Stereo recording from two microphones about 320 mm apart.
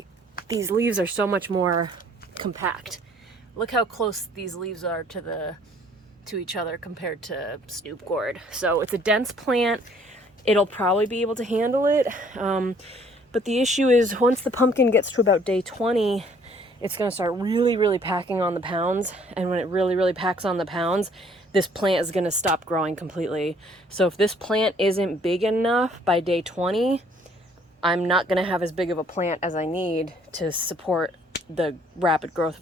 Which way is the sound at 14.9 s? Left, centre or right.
Left.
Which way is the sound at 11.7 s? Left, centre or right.
Right.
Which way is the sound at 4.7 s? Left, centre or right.
Centre.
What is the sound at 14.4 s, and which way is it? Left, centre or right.
Speech, centre.